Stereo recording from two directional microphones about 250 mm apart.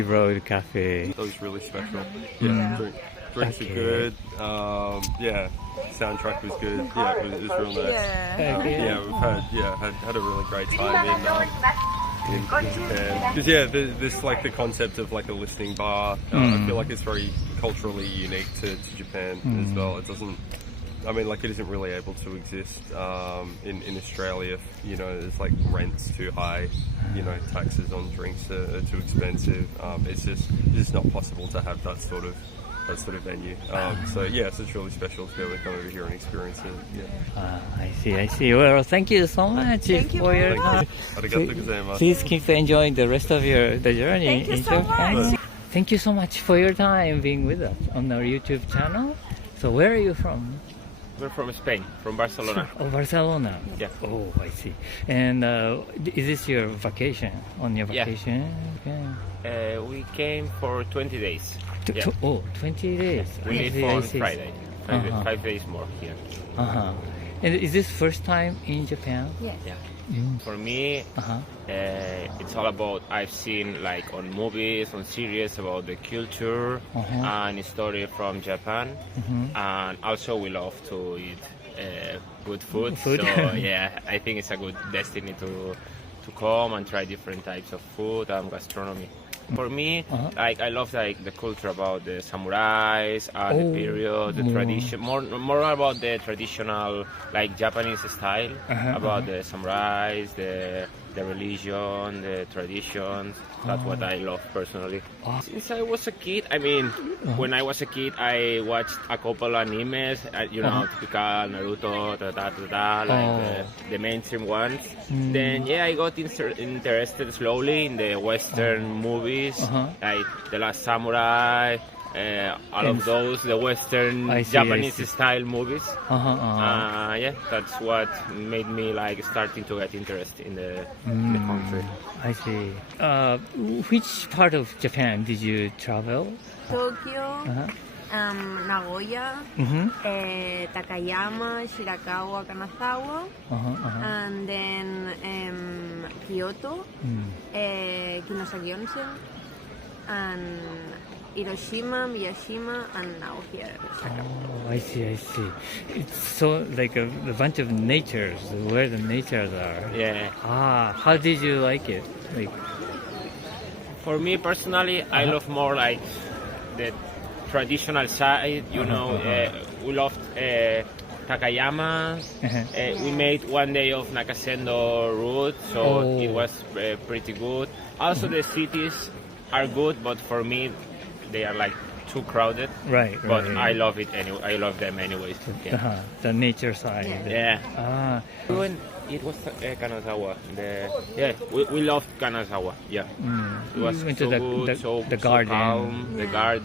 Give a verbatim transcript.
Road Cafe. That was really special. Yeah, mm. drink, drinks okay. are good. Um, yeah, soundtrack was good. Yeah, it was, it was real nice. Yeah, um, yeah we've had yeah had, had a really great time in um, in, in Japan. Because yeah, the, this like the concept of like a listening bar. Uh, mm. I feel like it's very culturally unique to, to Japan mm. as well. It doesn't. I mean, like, it isn't really able to exist um, in, in Australia. You know, there's like rent's too high, you know, taxes on drinks are, are too expensive. Um, it's just it's just not possible to have that sort of that sort of venue. Um, so yeah, so it's really special to be able to come over here and experience it. Yeah. Uh, I see, I see. Well, thank you so much thank for you your time. Please, please keep enjoying the rest of your the journey. Thank you so much. Thank you so much for your time being with us on our YouTube channel. So where are you from? We're from Spain, from Barcelona. Oh, Barcelona. Yeah. Oh, I see. And uh, is this your vacation? On your vacation? Yeah. Okay. Uh, we came for twenty days. T yeah. Oh, twenty days. We leave on Friday. Five, uh-huh. five days more here. Uh-huh. And is this first time in Japan? Yes. Yeah. Mm. For me, uh-huh. uh, it's all about, I've seen like on movies, on series about the culture uh-huh. and history from Japan. Mm-hmm. And also we love to eat uh, good food. food. So yeah, I think it's a good destiny to, to come and try different types of food and gastronomy. For me, uh-huh. like I love like the culture about the samurais and oh, the period, the mm. tradition, more more about the traditional like Japanese style, uh-huh, about uh-huh. the samurais, the the religion, the traditions. That's oh. what I love personally. Oh. Since I was a kid, I mean, uh-huh. when I was a kid, I watched a couple animes, uh, you know, uh-huh. typical Naruto, da da da da, like oh. the, the mainstream ones. Mm. Then yeah, I got inter interested slowly in the Western oh. movies, uh-huh. like The Last Samurai, uh, all and of those, the Western see, Japanese style movies. Uh-huh, uh-huh. Uh, yeah, that's what made me like starting to get interested in the, mm. in the country. I see. Uh, which part of Japan did you travel? Tokyo, uh-huh. um, Nagoya, mm-hmm. uh, Takayama, Shirakawa, Kanazawa, uh-huh, uh-huh. and then um, Kyoto, mm. uh, Kinosaki Onsen, and Hiroshima, Miyashima, and now here. Oh, I see, I see. It's so like a, a bunch of natures, where the natures are. Yeah. Ah, how did you like it? Like, for me personally, uh-huh. I love more like the traditional side. You uh-huh, know, uh-huh. uh, we loved uh, Takayama. Uh-huh. Uh, we made one day of Nakasendo route, so oh. it was uh, pretty good. Also, uh-huh. the cities are good, but for me, they are like too crowded. Right, right. But I love it anyway. I love them anyways. Yeah. Uh-huh. The nature side. Yeah. Ah. When it was uh, Kanazawa. The yeah, we, we loved Kanazawa. Yeah. Mm. It was we went so to the, good, the, so, the garden. So calm, the garden.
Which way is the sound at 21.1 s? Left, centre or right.
Centre.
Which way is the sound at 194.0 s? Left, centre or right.
Left.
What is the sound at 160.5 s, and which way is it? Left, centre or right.
Speech, left.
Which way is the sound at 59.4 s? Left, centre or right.
Centre.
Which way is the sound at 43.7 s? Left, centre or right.
Left.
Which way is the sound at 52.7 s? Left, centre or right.
Left.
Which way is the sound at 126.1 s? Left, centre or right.
Left.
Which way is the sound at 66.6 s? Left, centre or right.
Left.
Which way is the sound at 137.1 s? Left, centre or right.
Centre.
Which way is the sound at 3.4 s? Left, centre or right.
Centre.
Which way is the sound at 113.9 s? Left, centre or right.
Centre.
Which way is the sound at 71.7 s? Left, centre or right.
Centre.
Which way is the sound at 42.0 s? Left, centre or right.
Left.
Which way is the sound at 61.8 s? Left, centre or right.
Left.